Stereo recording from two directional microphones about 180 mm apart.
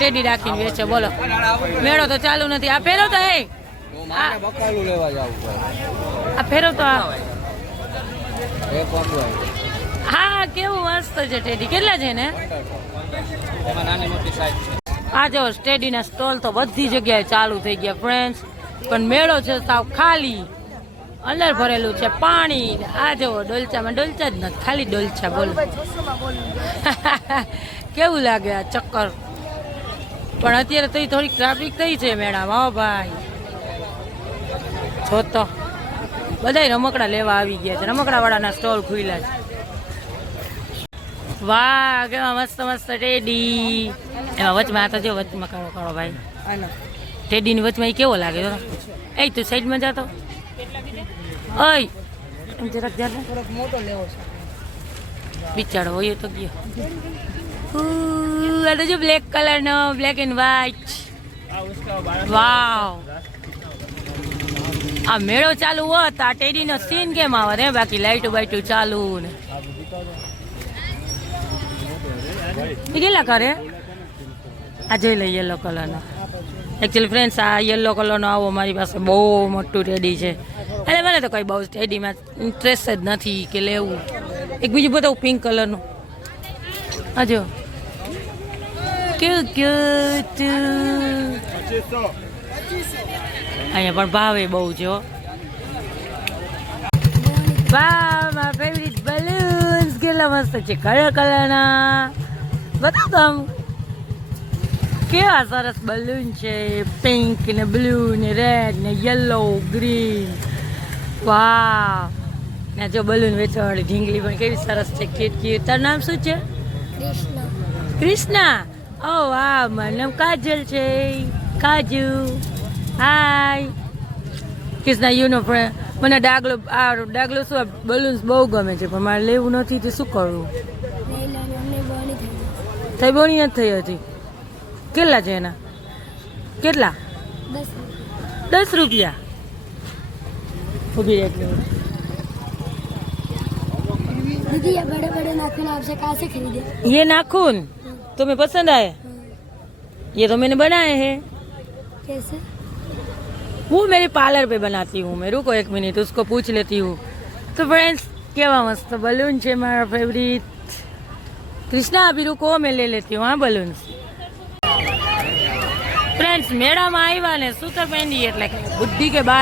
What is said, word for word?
Ready રાખીને વેચે. બોલો મેળો તો ચાલુ નથી. આ ફેરો તો હે બકાલું લેવા જાવ. આ ફેરો તો હા કેવું મસ્ત છે ટેડી. કેટલા છે ને? આ જો સ્ટેડી ના સ્ટોલ તો બધી જગ્યાએ ચાલુ થઈ ગયા ફ્રેન્ડ્સ. પણ મેળો છે સાવ ખાલી, અંદર ભરેલું છે પાણી. આ જો ડોલચામાં ડોલચા જ નથી, ખાલી ડોલચા. બોલો કેવું લાગે આ ચક્કર. પણ અત્યારે તો થોડીક ટ્રાફિક થઈ છે મેળામાં. હો ભાઈ જો તો બધા રમકડા લેવા આવી ગયા છે. રમકડા વાળાના સ્ટોલ ખુલ્લા છે. વાહ કેવા મસ્ત મસ્ત ટેડી. એમાં વચમાં આ તો જો વચમાં કાળો કાળો ભાઈ ટેડીની વચમાં એ કેવો લાગે? એ તું સાઈડમાં જાતો ઓય એમ જરાક જા. થોડોક મોટો લેવો છે બિચારો હોય તો ગયો. આ તો જો black colour no, black and white. વાવ આ મેળો ચાલુ હોત આ ટેડી નો સીન કેમ આવત હે? બાકી લાઈટો બાઈટો ચાલુ ને કેટલા કરે. આ જઈ લે યલો કલર નો. એકચ્યુઅલી ફ્રેન્ડ્સ આ યલો કલર નો આવો મારી પાસે બહુ મોટું ટેડી છે. એટલે મને તો કઈ બહુ ટેડીમાં ઇન્ટરેસ્ટ જ નથી કે લેવું. એક બીજું બતાવું પિંક કલરનું. હજો ક્યુટ. અહીંયા પણ ભાવે બહુ છે. વાહ મારા ફેવરિટ બલૂન્સ કેટલા મસ્ત છે કલર કલરના. બતાવ તો આમ કેવા સરસ બલૂન છે. પિંક ને બ્લુ ને રેડ ને યલો ગ્રીન. વાહ ને જો બલૂન વેચવાવાળી ઢીંગલી પણ કેવી સરસ છે. Cute cute. તારું નામ શું છે? કૃષ્ણ. કૃષ્ણા. ઓ વાહ મારું નામ કાજલ છે. કાજુ. હાય કૃષ્ણા. યુ નો ફ્રેન્ડ મને ડાગલો આ ડાગલો શું બલૂન્સ બહુ ગમે છે પણ મારે લેવું નથી તો શું કરવું? થઈ બોની નથી થઈ હતી. કેટલા છે એના? કેટલા? દસ રૂપિયા. ઉભી રહે दीदी ये बड़े बड़े नाखून आपसे कहाँ से खरीदे? ये नाखून तुम्हें पसंद आए? ये तो मैंने बनाए हैं. कैसे? वो मेरे पार्लर पे बनाती हूँ मैं. रुको एक मिनट उसको पूछ लेती हूँ. तो फ्रेंड्स केवा मस्त बलून है मारा फेवरेट. कृष्णा अभी रुको मैं ले लेती हूँ. हाँ बलून फ्रेंड्स मेड़ा में आया ने सूतर पहनी એટલે બુદ્ધિ કે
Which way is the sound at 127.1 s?
5° left (ahead or behind).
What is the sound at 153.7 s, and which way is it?
Speech, 5° left (ahead or behind).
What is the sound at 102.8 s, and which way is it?
Speech, 20° left (ahead or behind).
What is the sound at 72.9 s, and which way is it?
Speech, 25° left (ahead or behind).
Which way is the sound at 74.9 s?
15° left (ahead or behind).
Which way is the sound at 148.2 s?
Centre (ahead or behind).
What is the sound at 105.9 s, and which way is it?
Speech, 5° left (ahead or behind).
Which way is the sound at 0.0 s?
Centre (ahead or behind).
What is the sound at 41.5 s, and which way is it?
Speech, centre (ahead or behind).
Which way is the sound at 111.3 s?
5° left (ahead or behind).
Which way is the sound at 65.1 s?
5° left (ahead or behind).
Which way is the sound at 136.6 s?
10° left (ahead or behind).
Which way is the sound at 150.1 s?
Centre (ahead or behind).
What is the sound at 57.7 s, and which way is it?
Speech, 5° right (ahead or behind).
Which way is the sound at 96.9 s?
55° left (ahead or behind).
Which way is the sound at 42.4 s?
5° left (ahead or behind).